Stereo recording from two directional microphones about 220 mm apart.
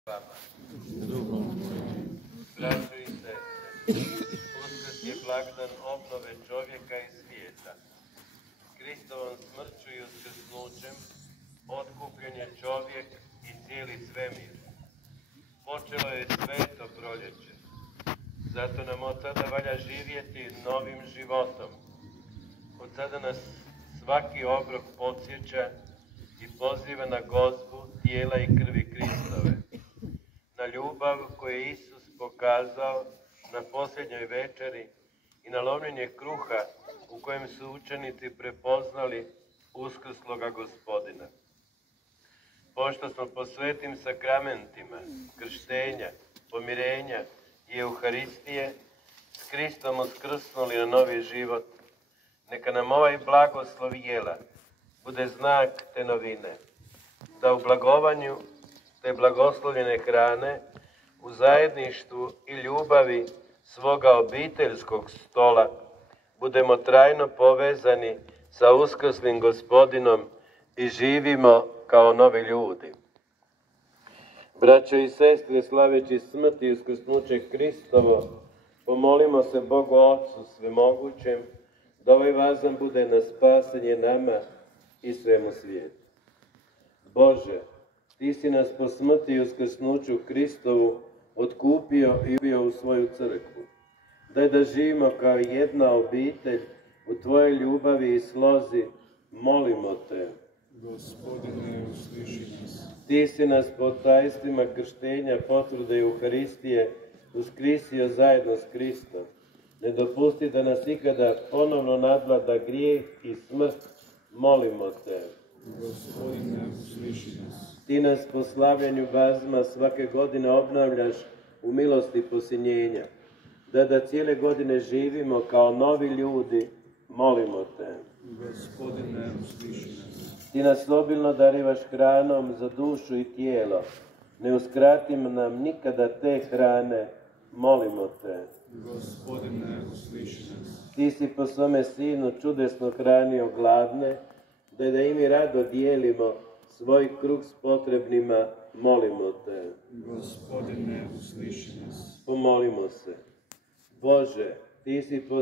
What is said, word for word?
Vraćaju se uskrs je blagdan obnove čovjeka i svijeta. Kristovom smrću i uskrsnućem otkupljen je čovjek i cijeli svemir. Počelo je sveto proljeće. Zato nam od sada valja živjeti novim životom. Od sada nas svaki obrok podsjeća i poziva na gozbu tijela i krvi Kristove, na ljubav koju je Isus pokazao na posljednjoj večeri i na lomljenje kruha u kojem su učenici prepoznali uskrsloga Gospodina. Pošto smo po svetim sakramentima, krštenja, pomirenja i Euharistije s Kristom uskrsnuli na novi život, neka nam ovaj blagoslov jela bude znak te novine, da u blagovanju te blagoslovljene hrane u zajedništvu i ljubavi svoga obiteljskog stola budemo trajno povezani sa uskrslim Gospodinom i živimo kao novi ljudi. Braćo i sestre, slaveći smrt i uskrsnuće Kristovo, pomolimo se Bogu Otcu Svemogućem da ovaj vazan bude na spasenje nama i svemu svijetu. Bože, Ti si nas po smrti i uskrsnuću Kristovu otkupio i uveo u svoju crkvu. Daj da živimo kao jedna obitelj u Tvojoj ljubavi i slozi, molimo Te. Gospodine, usliši nas. Ti si nas po tajstvima krštenja, potvrde i Euharistije uskrisio zajedno s Kristom. Ne dopusti da nas ikada ponovno nadvlada grijeh i smrt, molimo Te. Gospodine, usliši nas. Ti nas po slavljenju bazma svake godine obnavljaš u milosti posinjenja. Da da cijele godine živimo kao novi ljudi, molimo Te. Gospodine, usliši nas. Ti nas obilno darivaš hranom za dušu i tijelo. Ne uskrati nam nikada te hrane, molimo Te. Gospodine, usliši nas. Ti si po svome Sinu čudesno hranio gladne, da da i mi rado dijelimo svoj kruh s potrebnima, molimo Te. Gospodine, usliši nas. Pomolimo se. Bože, Ti si po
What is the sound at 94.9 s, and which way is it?
Speech, 45° left (ahead or behind).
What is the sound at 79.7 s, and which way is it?
A man's voice, 25° left (ahead or behind).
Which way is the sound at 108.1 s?
45° left (ahead or behind).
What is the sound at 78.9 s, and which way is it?
A man's voice, 25° right (ahead or behind).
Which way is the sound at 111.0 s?
40° left (ahead or behind).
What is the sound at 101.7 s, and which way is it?
Speech, 45° left (ahead or behind).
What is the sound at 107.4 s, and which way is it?
Speech, 30° left (ahead or behind).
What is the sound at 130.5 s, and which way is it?
Speech, 10° right (ahead or behind).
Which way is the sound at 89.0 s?
35° left (ahead or behind).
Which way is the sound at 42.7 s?
5° left (ahead or behind).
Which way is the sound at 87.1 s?
40° left (ahead or behind).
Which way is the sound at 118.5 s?
45° left (ahead or behind).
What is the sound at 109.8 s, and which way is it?
Speech, 40° left (ahead or behind).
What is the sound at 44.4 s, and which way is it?
A man's voice, 5° left (ahead or behind).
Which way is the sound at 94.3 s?
55° left (ahead or behind).